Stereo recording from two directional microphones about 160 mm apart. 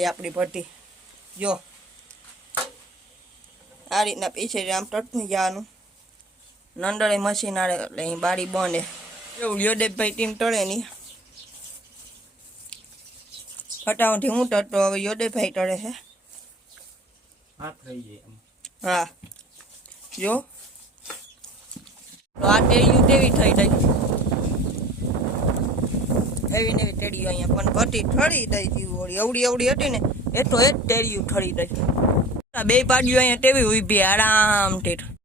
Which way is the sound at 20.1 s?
10° left (ahead or behind).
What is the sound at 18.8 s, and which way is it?
Speech, centre (ahead or behind).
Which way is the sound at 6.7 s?
5° left (ahead or behind).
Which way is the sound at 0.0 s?
5° right (ahead or behind).